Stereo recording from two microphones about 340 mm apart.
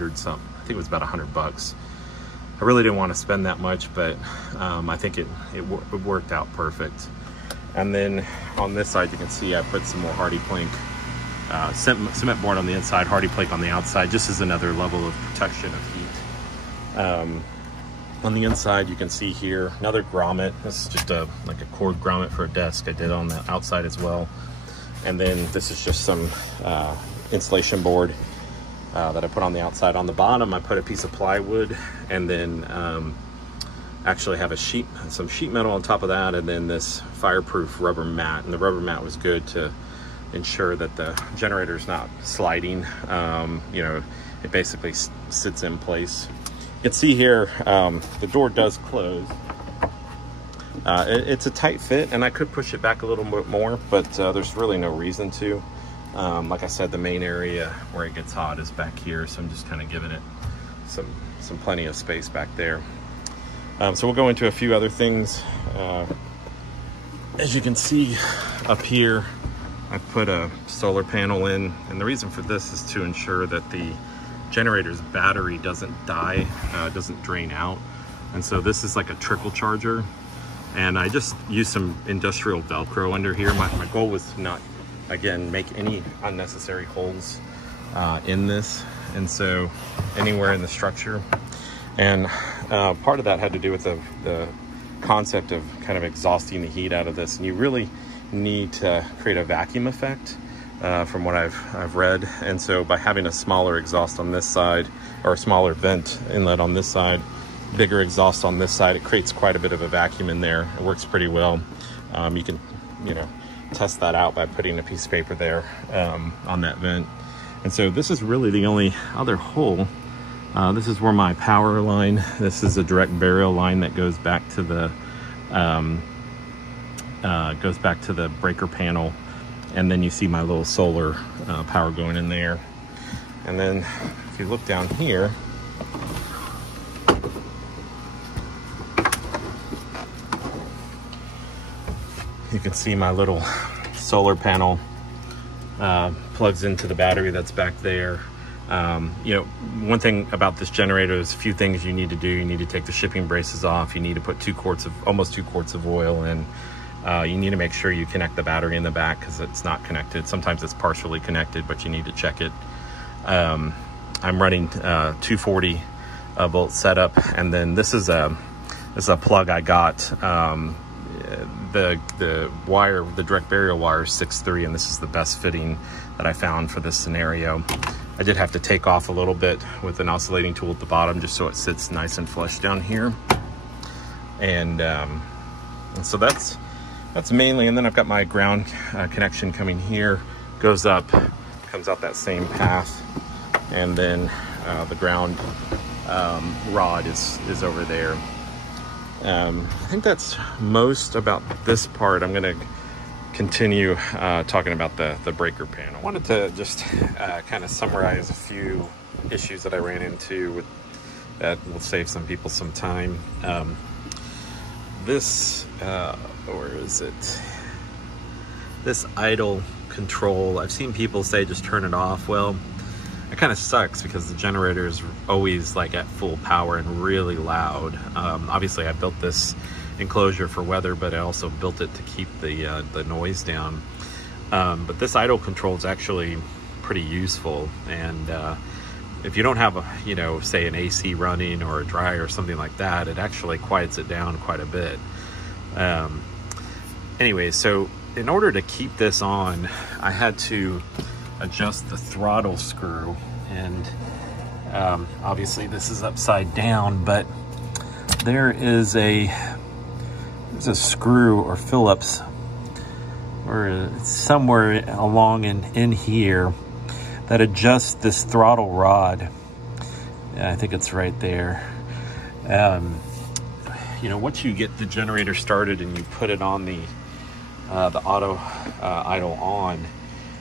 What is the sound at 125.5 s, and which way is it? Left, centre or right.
Speech, centre.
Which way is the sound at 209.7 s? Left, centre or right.
Centre.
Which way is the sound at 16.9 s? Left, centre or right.
Centre.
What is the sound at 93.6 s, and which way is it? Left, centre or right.
Speech, centre.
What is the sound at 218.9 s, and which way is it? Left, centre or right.
Speech, centre.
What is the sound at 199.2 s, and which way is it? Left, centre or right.
Speech, centre.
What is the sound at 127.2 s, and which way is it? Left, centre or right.
Speech, centre.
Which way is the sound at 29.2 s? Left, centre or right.
Centre.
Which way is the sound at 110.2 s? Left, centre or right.
Right.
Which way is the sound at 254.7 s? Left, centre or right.
Centre.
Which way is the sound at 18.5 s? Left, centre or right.
Centre.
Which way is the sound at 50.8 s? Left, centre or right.
Centre.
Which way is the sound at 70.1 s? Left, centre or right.
Centre.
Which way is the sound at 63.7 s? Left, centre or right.
Centre.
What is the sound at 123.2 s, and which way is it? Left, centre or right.
Speech, right.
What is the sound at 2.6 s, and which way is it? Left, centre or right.
Speech, centre.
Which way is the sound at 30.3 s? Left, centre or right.
Right.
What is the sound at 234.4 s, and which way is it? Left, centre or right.
Speech, centre.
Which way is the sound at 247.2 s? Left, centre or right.
Centre.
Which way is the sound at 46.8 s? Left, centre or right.
Centre.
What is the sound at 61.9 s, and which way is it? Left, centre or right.
Speech, centre.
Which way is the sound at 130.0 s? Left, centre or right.
Centre.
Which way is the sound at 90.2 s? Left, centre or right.
Centre.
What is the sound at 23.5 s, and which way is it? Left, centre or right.
Speech, centre.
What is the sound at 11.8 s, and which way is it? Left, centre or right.
Speech, centre.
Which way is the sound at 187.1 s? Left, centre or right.
Centre.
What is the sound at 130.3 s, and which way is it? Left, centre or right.
Speech, centre.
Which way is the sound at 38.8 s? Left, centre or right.
Centre.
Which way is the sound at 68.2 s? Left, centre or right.
Centre.